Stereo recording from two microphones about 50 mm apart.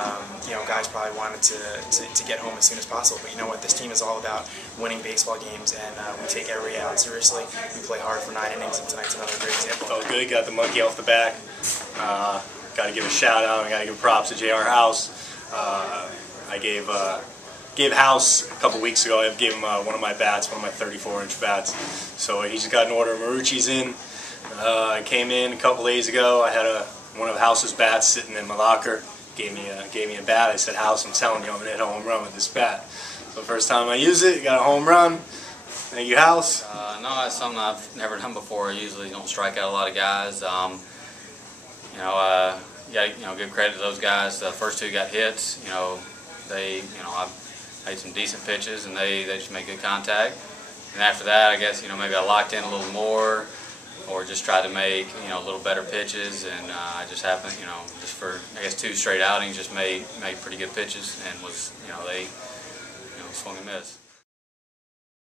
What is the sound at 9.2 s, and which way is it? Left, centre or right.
Speech, left.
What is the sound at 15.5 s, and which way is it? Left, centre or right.
Speech, centre.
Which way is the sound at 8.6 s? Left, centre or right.
Centre.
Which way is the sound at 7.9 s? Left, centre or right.
Centre.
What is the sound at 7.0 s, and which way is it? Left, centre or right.
Speech, centre.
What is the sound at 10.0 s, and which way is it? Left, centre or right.
Speech, centre.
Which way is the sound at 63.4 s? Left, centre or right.
Centre.